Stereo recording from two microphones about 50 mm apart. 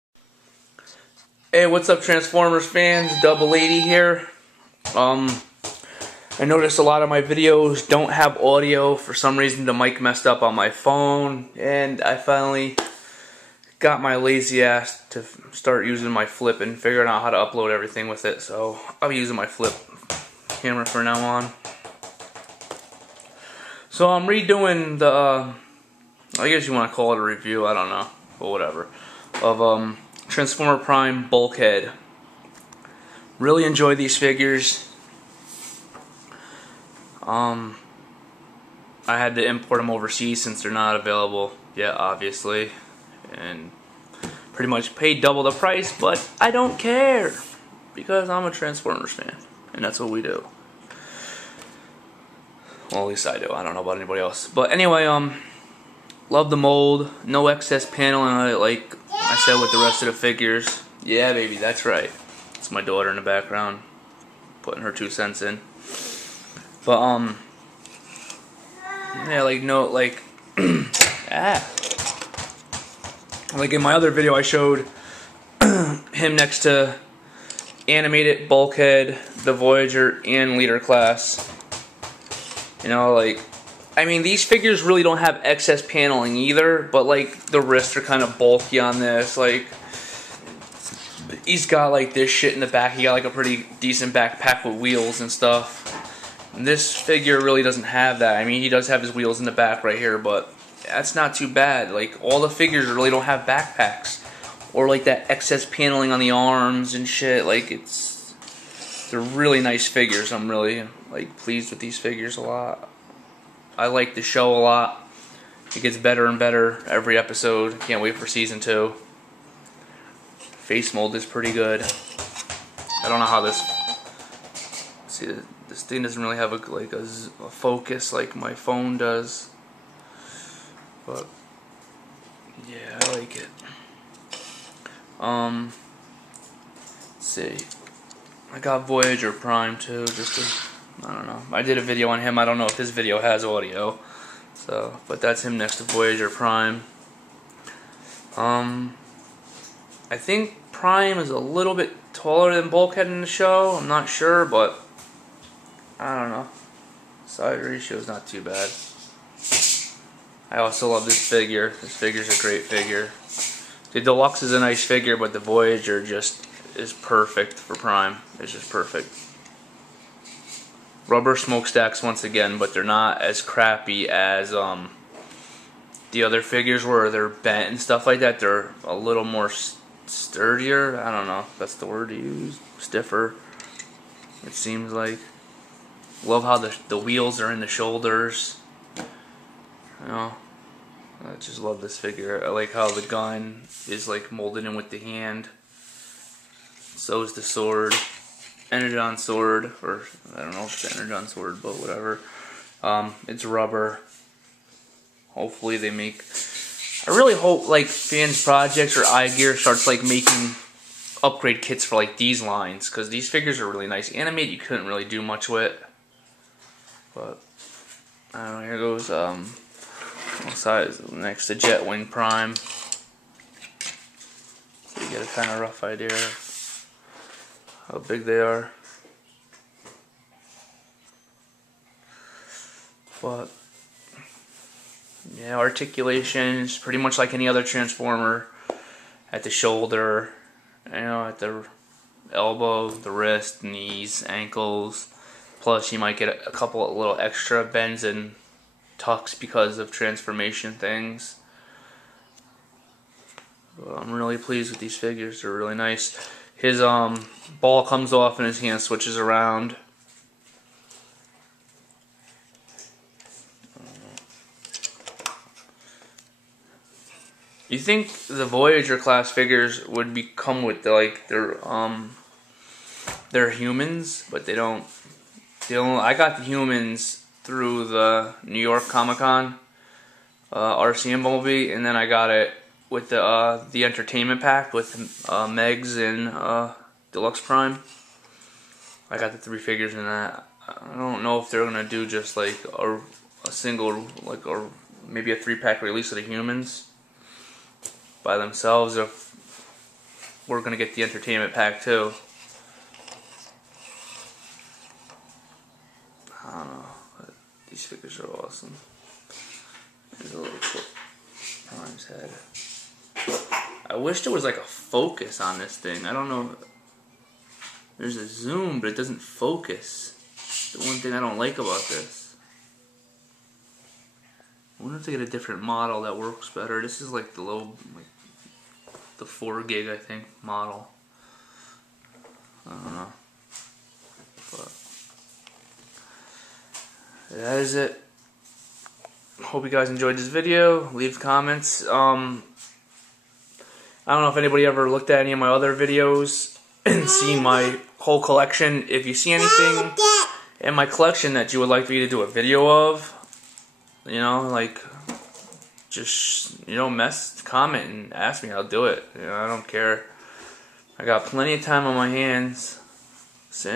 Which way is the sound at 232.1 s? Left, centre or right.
Centre.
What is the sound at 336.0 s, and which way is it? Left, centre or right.
Sniff, left.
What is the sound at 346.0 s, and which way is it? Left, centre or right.
Speech, centre.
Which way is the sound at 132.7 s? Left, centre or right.
Centre.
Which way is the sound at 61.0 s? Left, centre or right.
Left.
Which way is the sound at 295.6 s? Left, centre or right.
Centre.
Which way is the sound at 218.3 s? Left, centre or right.
Centre.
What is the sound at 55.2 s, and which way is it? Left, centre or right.
Speech, centre.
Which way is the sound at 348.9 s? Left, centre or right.
Centre.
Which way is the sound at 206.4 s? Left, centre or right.
Centre.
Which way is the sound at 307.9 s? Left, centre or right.
Centre.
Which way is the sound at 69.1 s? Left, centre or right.
Left.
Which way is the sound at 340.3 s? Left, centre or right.
Left.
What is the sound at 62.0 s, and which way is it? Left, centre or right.
Speech, centre.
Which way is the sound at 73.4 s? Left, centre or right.
Centre.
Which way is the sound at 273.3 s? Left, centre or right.
Centre.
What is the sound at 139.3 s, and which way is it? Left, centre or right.
Speech, centre.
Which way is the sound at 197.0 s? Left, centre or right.
Centre.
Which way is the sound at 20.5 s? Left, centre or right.
Centre.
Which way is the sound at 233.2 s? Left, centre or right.
Left.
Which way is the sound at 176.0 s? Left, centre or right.
Centre.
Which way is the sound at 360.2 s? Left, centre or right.
Left.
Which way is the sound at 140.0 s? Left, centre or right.
Centre.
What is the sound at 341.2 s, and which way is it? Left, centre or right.
A man's voice, left.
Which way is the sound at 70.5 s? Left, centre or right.
Centre.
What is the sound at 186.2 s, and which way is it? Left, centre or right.
Speech, left.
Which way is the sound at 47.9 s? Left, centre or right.
Centre.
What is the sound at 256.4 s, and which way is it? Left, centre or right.
Speech, left.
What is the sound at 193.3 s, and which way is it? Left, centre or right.
Speech, left.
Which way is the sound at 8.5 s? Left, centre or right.
Right.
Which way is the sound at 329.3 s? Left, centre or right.
Centre.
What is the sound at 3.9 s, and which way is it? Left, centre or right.
Speech, centre.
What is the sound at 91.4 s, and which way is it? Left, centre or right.
Speech, centre.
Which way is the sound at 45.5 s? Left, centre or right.
Centre.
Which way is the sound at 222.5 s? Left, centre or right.
Centre.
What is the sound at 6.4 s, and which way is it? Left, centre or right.
Speech, centre.